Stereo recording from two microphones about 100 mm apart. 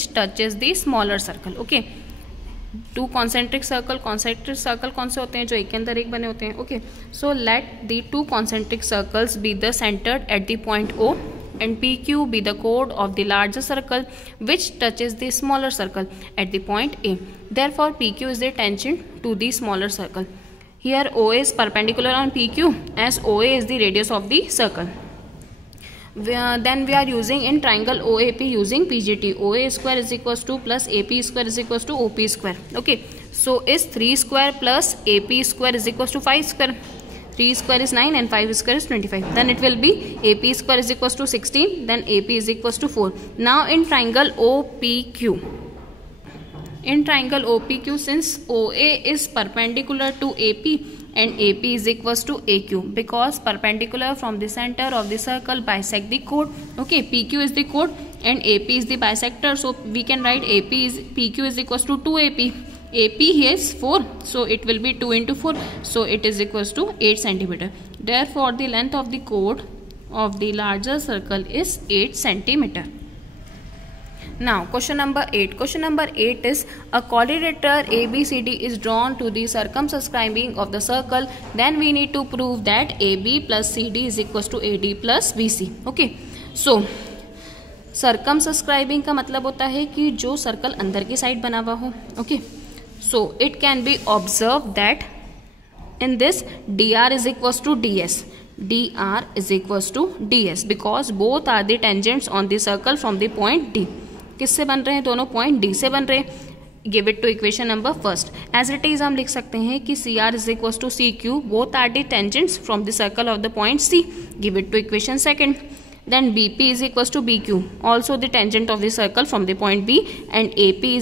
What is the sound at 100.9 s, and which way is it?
A woman's voice, 40° right (ahead or behind).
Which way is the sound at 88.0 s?
35° right (ahead or behind).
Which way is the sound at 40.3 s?
30° right (ahead or behind).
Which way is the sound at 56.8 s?
45° right (ahead or behind).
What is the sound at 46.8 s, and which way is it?
A woman's voice, 15° right (ahead or behind).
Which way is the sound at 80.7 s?
40° right (ahead or behind).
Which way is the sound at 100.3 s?
35° right (ahead or behind).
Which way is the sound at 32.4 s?
20° right (ahead or behind).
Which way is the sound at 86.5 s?
50° right (ahead or behind).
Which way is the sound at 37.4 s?
35° right (ahead or behind).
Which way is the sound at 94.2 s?
25° right (ahead or behind).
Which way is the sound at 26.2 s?
25° right (ahead or behind).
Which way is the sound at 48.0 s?
45° right (ahead or behind).